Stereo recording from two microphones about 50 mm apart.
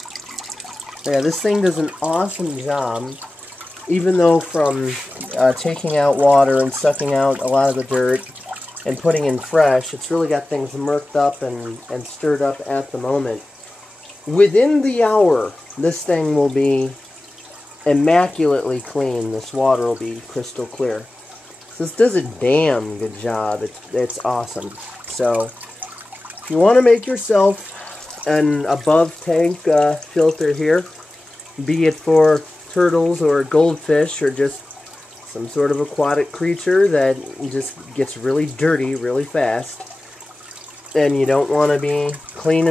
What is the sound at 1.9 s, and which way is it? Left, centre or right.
Speech, right.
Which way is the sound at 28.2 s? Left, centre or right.
Centre.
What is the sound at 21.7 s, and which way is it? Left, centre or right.
Speech, left.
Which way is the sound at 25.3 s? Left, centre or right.
Right.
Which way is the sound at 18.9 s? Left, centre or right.
Centre.